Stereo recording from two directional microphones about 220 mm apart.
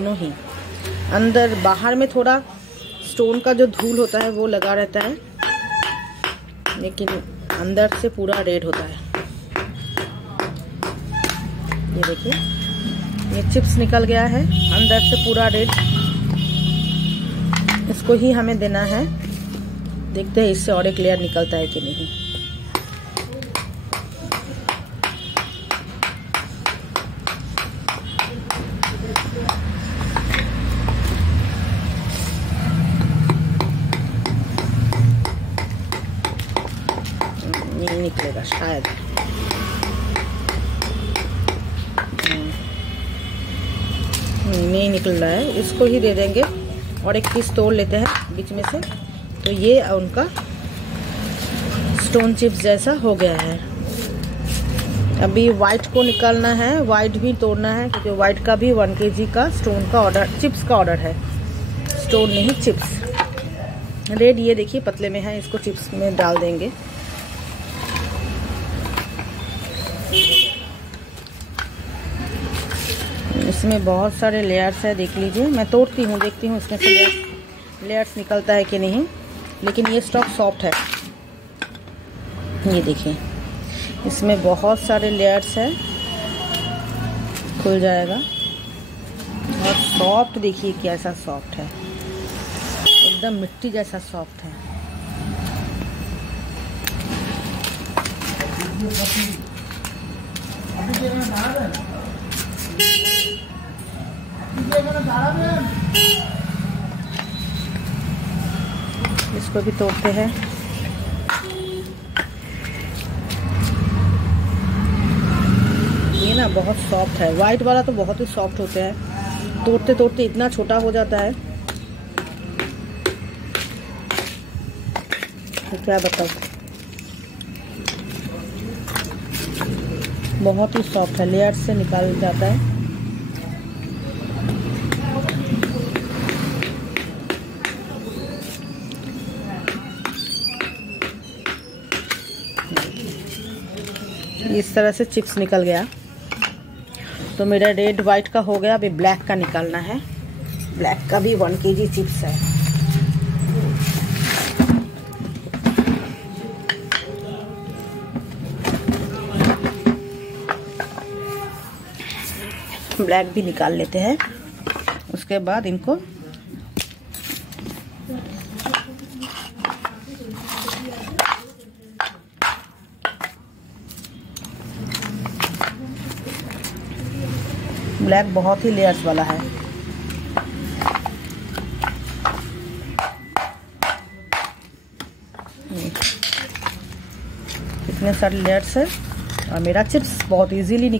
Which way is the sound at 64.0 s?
10° right (ahead or behind).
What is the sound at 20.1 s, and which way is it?
Speech, 20° right (ahead or behind).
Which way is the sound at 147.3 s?
Centre (ahead or behind).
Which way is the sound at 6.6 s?
20° right (ahead or behind).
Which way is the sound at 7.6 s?
20° right (ahead or behind).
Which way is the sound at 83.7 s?
15° right (ahead or behind).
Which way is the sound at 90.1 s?
10° right (ahead or behind).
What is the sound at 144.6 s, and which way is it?
Speech, centre (ahead or behind).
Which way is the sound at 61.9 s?
20° right (ahead or behind).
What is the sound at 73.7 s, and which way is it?
Speech, 10° right (ahead or behind).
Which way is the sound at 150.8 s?
15° left (ahead or behind).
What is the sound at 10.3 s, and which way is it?
Music, 15° right (ahead or behind).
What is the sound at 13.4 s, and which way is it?
Speech, 10° right (ahead or behind).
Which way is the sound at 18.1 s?
15° right (ahead or behind).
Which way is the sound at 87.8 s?
20° right (ahead or behind).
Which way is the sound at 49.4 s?
30° right (ahead or behind).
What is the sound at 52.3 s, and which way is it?
Speech, 30° right (ahead or behind).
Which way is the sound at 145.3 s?
15° right (ahead or behind).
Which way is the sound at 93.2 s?
20° right (ahead or behind).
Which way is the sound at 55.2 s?
20° right (ahead or behind).